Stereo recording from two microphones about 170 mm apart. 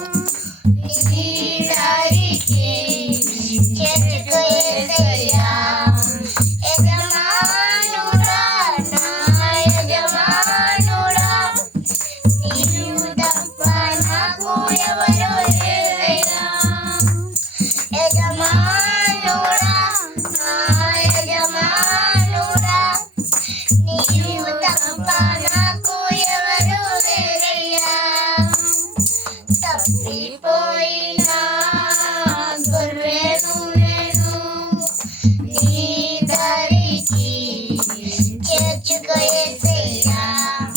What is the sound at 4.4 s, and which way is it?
Music, 35° right (ahead or behind).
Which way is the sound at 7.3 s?
10° right (ahead or behind).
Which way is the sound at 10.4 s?
15° right (ahead or behind).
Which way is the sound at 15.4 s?
10° right (ahead or behind).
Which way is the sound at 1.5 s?
10° right (ahead or behind).